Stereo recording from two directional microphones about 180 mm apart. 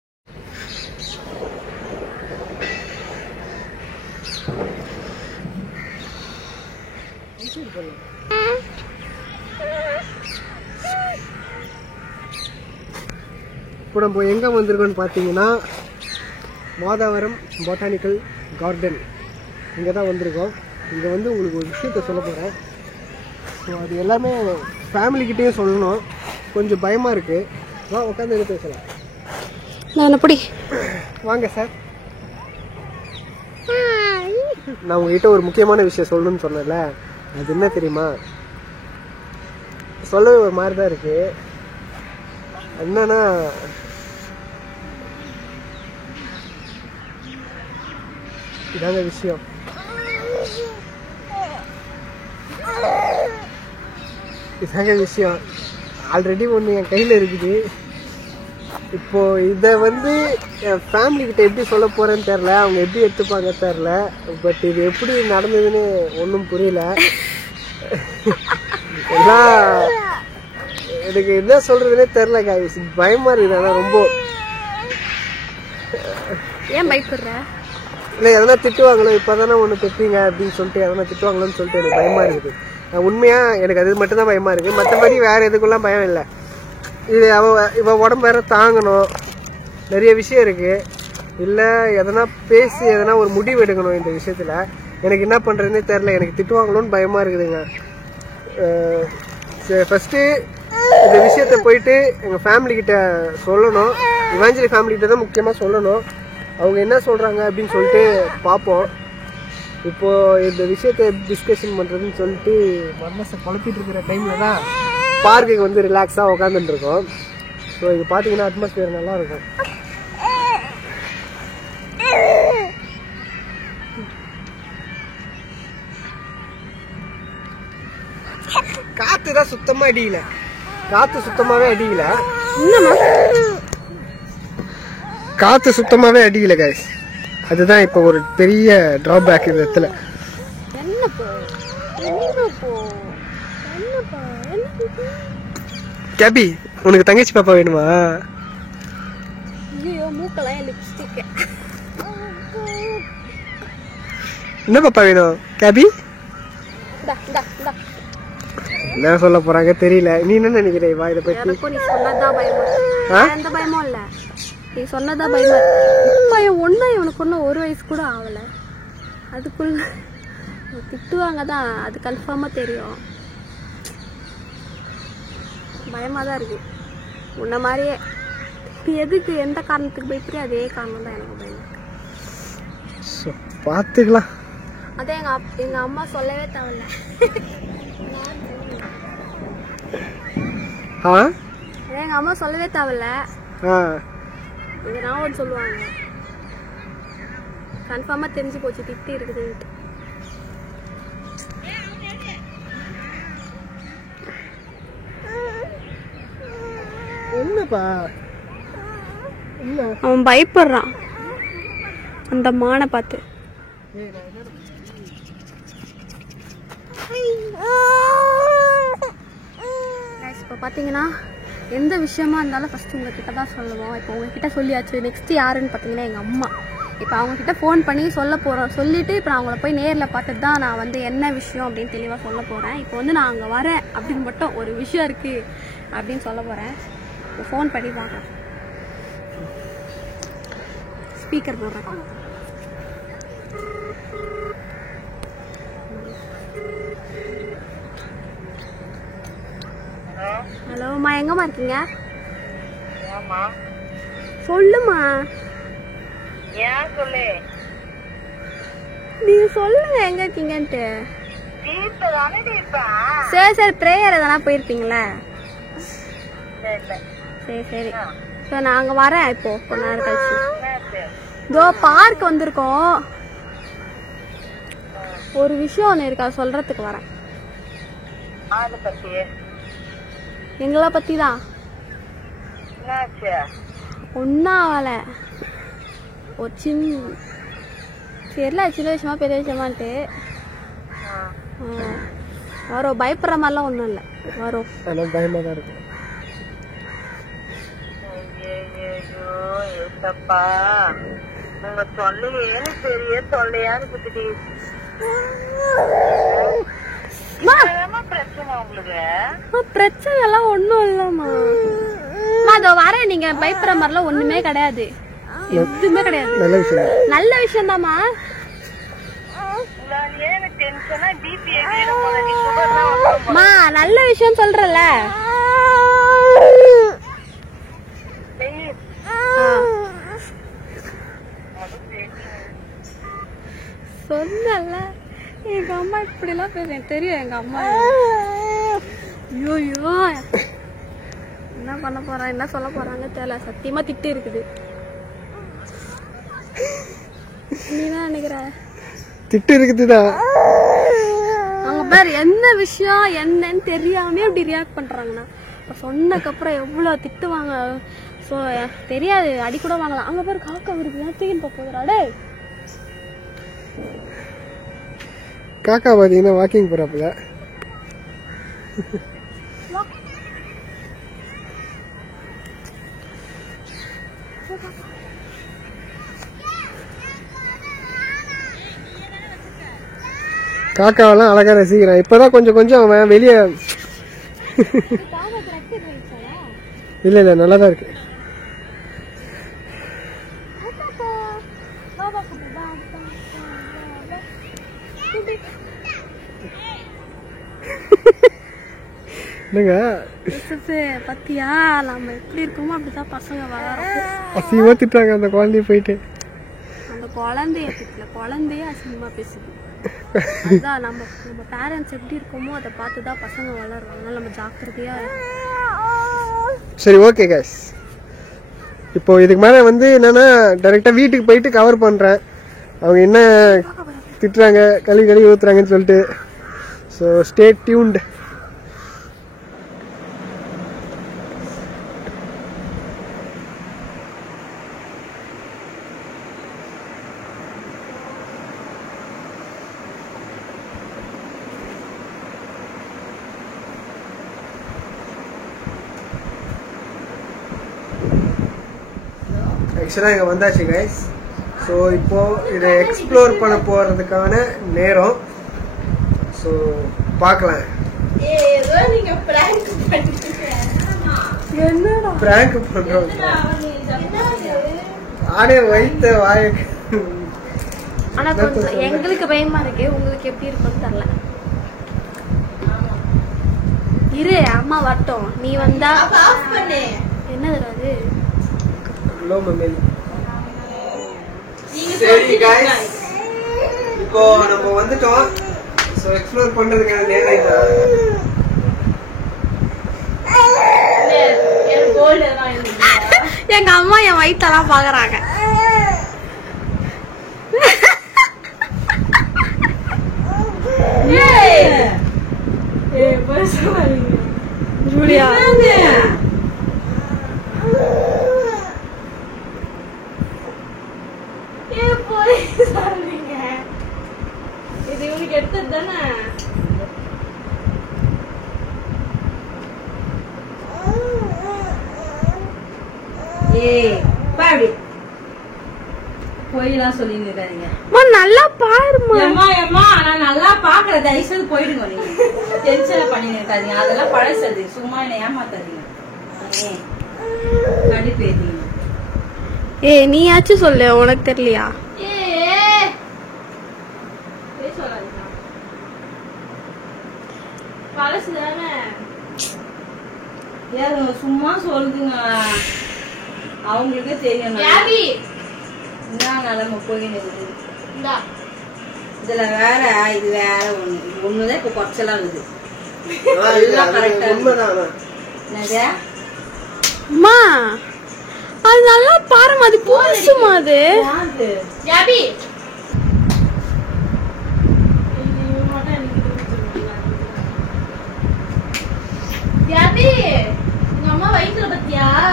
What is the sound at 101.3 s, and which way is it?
Speech, centre (ahead or behind).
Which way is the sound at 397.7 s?
10° right (ahead or behind).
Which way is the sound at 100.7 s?
25° left (ahead or behind).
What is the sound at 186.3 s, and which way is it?
Vehicle, 60° left (ahead or behind).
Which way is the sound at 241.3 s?
15° right (ahead or behind).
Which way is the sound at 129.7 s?
40° right (ahead or behind).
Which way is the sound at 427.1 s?
Centre (ahead or behind).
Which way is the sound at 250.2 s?
10° right (ahead or behind).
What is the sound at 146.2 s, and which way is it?
Speech, centre (ahead or behind).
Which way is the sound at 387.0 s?
35° right (ahead or behind).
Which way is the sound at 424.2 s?
5° left (ahead or behind).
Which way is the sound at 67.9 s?
5° right (ahead or behind).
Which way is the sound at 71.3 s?
20° right (ahead or behind).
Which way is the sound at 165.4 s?
15° left (ahead or behind).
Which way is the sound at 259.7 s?
Centre (ahead or behind).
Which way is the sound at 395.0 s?
50° left (ahead or behind).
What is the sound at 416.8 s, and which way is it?
Speech, centre (ahead or behind).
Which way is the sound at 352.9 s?
Centre (ahead or behind).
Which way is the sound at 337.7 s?
10° left (ahead or behind).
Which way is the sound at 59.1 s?
20° right (ahead or behind).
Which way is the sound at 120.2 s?
10° right (ahead or behind).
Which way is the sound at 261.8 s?
25° right (ahead or behind).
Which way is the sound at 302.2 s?
15° right (ahead or behind).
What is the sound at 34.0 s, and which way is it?
Speech, 15° right (ahead or behind).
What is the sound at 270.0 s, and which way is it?
Speech, 10° left (ahead or behind).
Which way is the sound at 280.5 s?
5° right (ahead or behind).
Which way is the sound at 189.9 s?
Centre (ahead or behind).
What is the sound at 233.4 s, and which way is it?
Speech, 15° right (ahead or behind).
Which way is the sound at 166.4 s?
Centre (ahead or behind).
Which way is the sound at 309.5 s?
10° left (ahead or behind).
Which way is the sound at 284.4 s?
Centre (ahead or behind).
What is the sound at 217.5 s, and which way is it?
Cat, 30° right (ahead or behind).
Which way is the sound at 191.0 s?
Centre (ahead or behind).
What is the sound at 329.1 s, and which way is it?
Baby cry, centre (ahead or behind).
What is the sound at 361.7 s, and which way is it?
A woman's voice, 10° right (ahead or behind).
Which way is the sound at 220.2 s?
Centre (ahead or behind).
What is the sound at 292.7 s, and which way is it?
Speech, centre (ahead or behind).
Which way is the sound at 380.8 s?
5° right (ahead or behind).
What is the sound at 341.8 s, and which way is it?
Speech, centre (ahead or behind).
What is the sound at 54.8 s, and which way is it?
Speech, 25° right (ahead or behind).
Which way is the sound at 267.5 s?
Centre (ahead or behind).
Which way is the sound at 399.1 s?
5° right (ahead or behind).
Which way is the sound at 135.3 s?
5° right (ahead or behind).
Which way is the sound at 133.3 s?
20° left (ahead or behind).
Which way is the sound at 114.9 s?
Centre (ahead or behind).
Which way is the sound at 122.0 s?
10° left (ahead or behind).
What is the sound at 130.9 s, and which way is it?
Speech, 5° right (ahead or behind).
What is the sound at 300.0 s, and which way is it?
Speech, 30° right (ahead or behind).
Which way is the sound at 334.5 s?
10° right (ahead or behind).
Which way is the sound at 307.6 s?
5° right (ahead or behind).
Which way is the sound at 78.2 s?
25° right (ahead or behind).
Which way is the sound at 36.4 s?
10° right (ahead or behind).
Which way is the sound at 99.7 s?
Centre (ahead or behind).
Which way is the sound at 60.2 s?
10° right (ahead or behind).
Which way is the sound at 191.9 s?
15° right (ahead or behind).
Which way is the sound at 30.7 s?
Centre (ahead or behind).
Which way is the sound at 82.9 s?
15° right (ahead or behind).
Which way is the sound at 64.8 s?
25° right (ahead or behind).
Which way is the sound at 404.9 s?
10° right (ahead or behind).